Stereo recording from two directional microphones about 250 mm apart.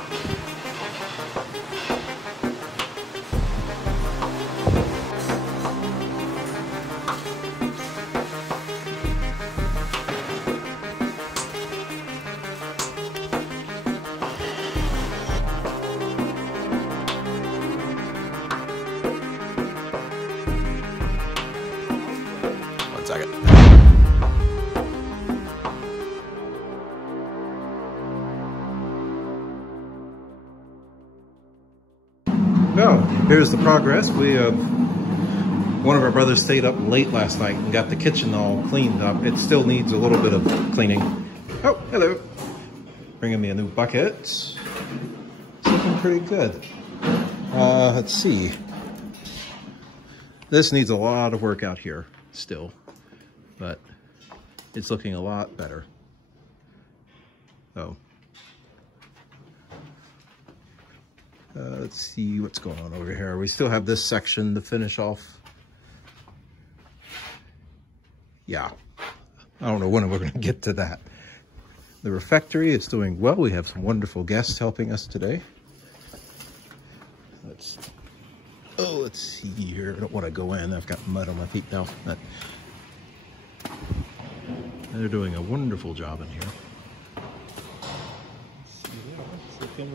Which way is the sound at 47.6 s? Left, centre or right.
Centre.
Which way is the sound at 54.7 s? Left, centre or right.
Centre.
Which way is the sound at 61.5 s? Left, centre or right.
Centre.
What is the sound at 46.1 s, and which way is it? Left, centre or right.
Speech, centre.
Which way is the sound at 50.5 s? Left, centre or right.
Centre.